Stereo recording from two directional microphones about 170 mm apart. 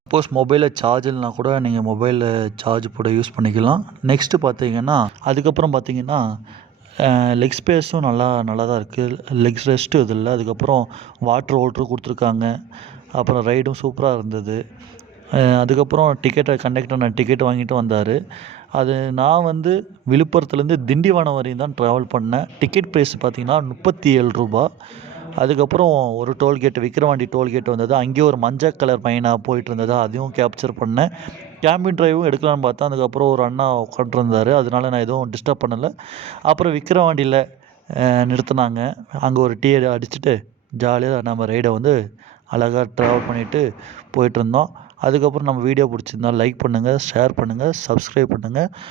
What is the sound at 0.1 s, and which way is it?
Speech, 30° right (ahead or behind).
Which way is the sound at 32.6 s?
35° right (ahead or behind).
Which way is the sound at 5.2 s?
40° right (ahead or behind).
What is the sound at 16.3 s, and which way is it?
Speech, 35° right (ahead or behind).